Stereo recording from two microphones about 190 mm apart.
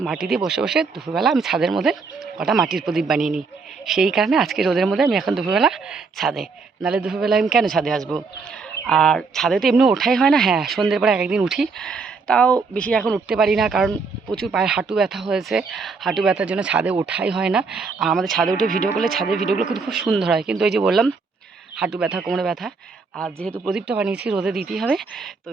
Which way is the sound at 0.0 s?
Centre (ahead or behind).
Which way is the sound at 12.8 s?
5° left (ahead or behind).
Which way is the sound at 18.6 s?
45° right (ahead or behind).